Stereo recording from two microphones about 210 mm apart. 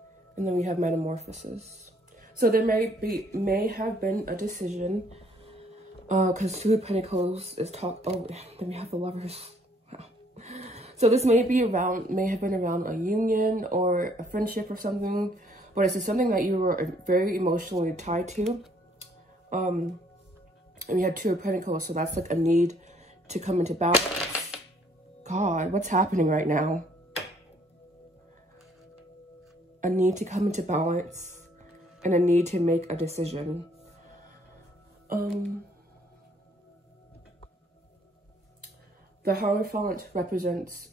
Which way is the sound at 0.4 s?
35° right (ahead or behind).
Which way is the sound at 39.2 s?
45° right (ahead or behind).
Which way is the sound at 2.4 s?
45° right (ahead or behind).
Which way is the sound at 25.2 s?
35° right (ahead or behind).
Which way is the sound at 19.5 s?
40° right (ahead or behind).